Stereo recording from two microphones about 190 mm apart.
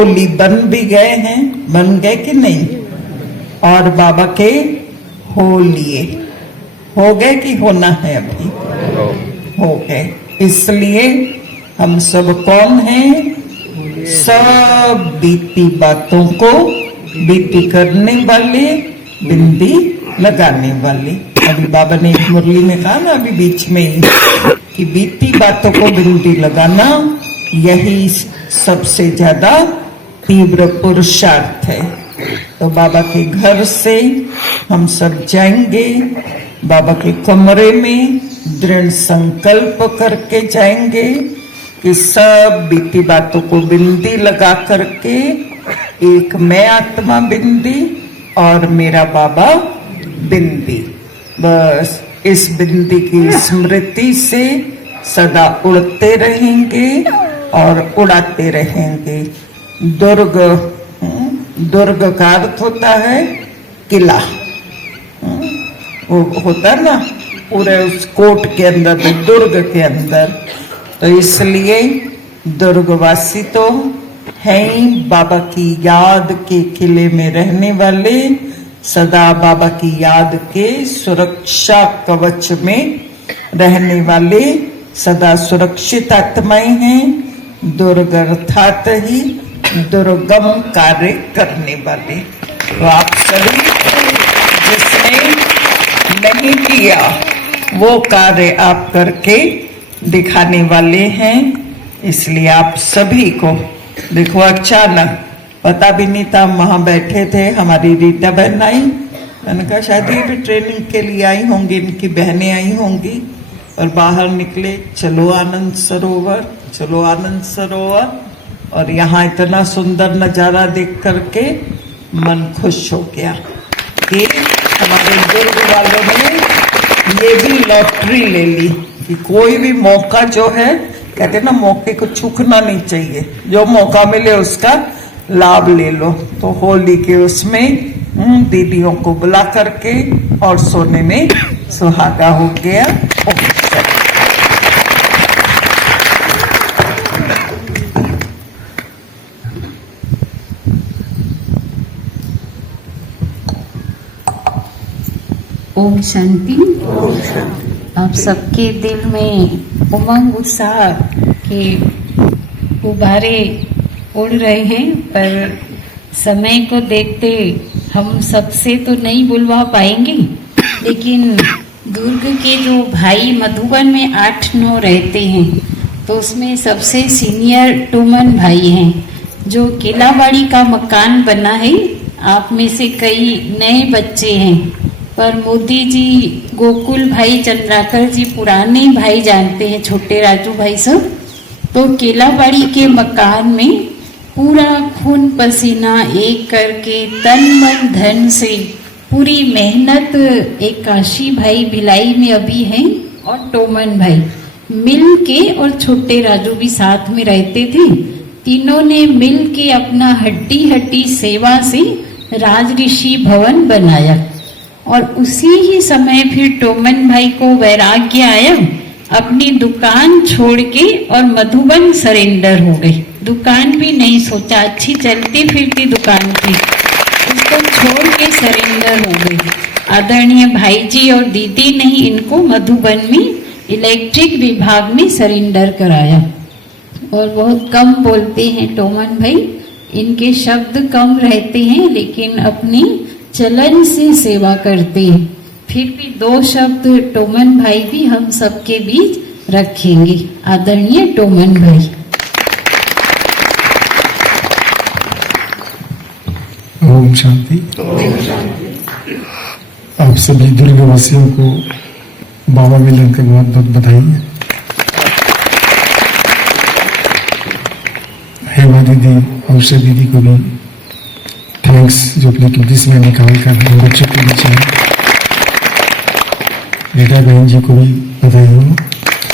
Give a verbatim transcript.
होली बन भी गए हैं, बन गए कि नहीं? और बाबा के हो लिए, हो गए कि होना है? अभी हो गए। इसलिए हम सब कौन हैं? सब बीती बातों को बीती करने वाले, बिंदी लगाने वाले। अभी बाबा ने एक मुरली में कहा ना अभी बीच में ही कि बीती बातों को बिंदी लगाना यही सबसे ज्यादा तीव्र पुरुषार्थ है। तो बाबा के घर से हम सब जाएंगे, बाबा के कमरे में दृढ़ संकल्प करके जाएंगे कि सब बीती बातों को बिंदी लगा करके एक मैं आत्मा बिंदी और मेरा बाबा बिंदी, बस इस बिंदी की स्मृति से सदा उड़ते रहेंगे और उड़ाते रहेंगे। दुर्ग, दुर्ग का अर्थ होता है किला, वो होता है ना पूरे उस कोट के अंदर, दुर्ग के अंदर। तो इसलिए दुर्गवासी तो हैं बाबा की याद के किले में रहने वाले, सदा बाबा की याद के सुरक्षा कवच में रहने वाले सदा सुरक्षित आत्माएं हैं। दुर्ग अर्थात ही दुर्गम कार्य करने वाले। तो आप सभी जिसने नहीं किया वो कार्य आप करके दिखाने वाले हैं। इसलिए आप सभी को देखो, अचानक पता भी नहीं था, वहां बैठे थे, हमारी रीटा बहन आई, मैंने कहा शायद ये भी ट्रेनिंग के लिए आई होंगी, इनकी बहनें आई होंगी। और बाहर निकले, चलो आनंद सरोवर, चलो आनंद सरोवर। और यहाँ इतना सुंदर नजारा देख करके मन खुश हो गया कि हमारे दुर्ग वालों ने ये भी लॉटरी ले ली कि कोई भी मौका जो है, कहते हैं ना मौके को चूकना नहीं चाहिए, जो मौका मिले उसका लाभ ले लो। तो होली के उसमें दीदियों को बुला करके और सोने में सुहागा हो गया। ओम शांति। आप सबके दिल में उमंग उत्साह के गुब्बारे उड़ रहे हैं, पर समय को देखते हम सबसे तो नहीं बुलवा पाएंगे, लेकिन दुर्ग के जो भाई मधुबन में आठ नौ रहते हैं, तो उसमें सबसे सीनियर टूमन भाई हैं, जो किलावाड़ी का मकान बना है। आप में से कई नए बच्चे हैं, पर मोदी जी, गोकुल भाई, चंद्राकर जी पुराने भाई जानते हैं, छोटे राजू भाई सब। तो केलावाड़ी के मकान में पूरा खून पसीना एक करके तन मन धन से पूरी मेहनत एक काशी भाई भिलाई में अभी हैं और टोमन भाई मिल के, और छोटे राजू भी साथ में रहते थे। तीनों ने मिल के अपना हड्डी हड्डी सेवा से राज ऋषि भवन बनाया। और उसी ही समय फिर टोमन भाई को वैराग्य आया, अपनी दुकान छोड़ के और मधुबन सरेंडर हो गई। दुकान भी नहीं सोचा, अच्छी चलती फिरती दुकान थी, उसको छोड़ के सरेंडर हो गई। आदरणीय भाई जी और दीदी ने इनको मधुबन में इलेक्ट्रिक विभाग में सरेंडर कराया। और बहुत कम बोलते हैं टोमन भाई, इनके शब्द कम रहते हैं, लेकिन अपनी चलन से सेवा करते हैं। फिर भी दो शब्द टोमन भाई भी हम सबके बीच रखेंगे। आदरणीय टोमन भाई। ओम शांति। आप सभी दुर्गवासियों को बाबा मिलन का बहुत बहुत बधाई है। हेमा दीदी, औषा दीदी को भी थैंक्स, जो अपने कीमती समय निकाल कर हम बच्चों को भी चाहिए। बेटा बहन जी को भी बधाई हो।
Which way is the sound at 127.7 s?
40° left (ahead or behind).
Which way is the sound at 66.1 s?
35° left (ahead or behind).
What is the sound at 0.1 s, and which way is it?
A man's voice, 40° left (ahead or behind).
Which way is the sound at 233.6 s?
70° left (ahead or behind).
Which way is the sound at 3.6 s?
40° left (ahead or behind).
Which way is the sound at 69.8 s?
40° left (ahead or behind).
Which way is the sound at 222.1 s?
65° left (ahead or behind).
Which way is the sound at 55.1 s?
40° left (ahead or behind).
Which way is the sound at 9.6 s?
40° left (ahead or behind).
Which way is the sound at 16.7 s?
Centre (ahead or behind).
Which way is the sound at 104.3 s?
40° left (ahead or behind).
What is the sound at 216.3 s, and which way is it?
Speech, 60° left (ahead or behind).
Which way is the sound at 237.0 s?
45° left (ahead or behind).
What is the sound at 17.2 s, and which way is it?
A man's voice, 40° left (ahead or behind).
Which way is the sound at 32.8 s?
40° left (ahead or behind).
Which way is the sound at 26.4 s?
40° left (ahead or behind).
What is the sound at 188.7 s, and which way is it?
A woman's voice, 80° left.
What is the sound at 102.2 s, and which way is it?
Speech, 40° left (ahead or behind).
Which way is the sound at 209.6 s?
45° left (ahead or behind).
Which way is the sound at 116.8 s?
40° left (ahead or behind).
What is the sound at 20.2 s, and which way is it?
A man's voice, 40° left (ahead or behind).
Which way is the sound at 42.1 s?
35° left (ahead or behind).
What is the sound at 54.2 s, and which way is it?
A woman's voice, 65° left (ahead or behind).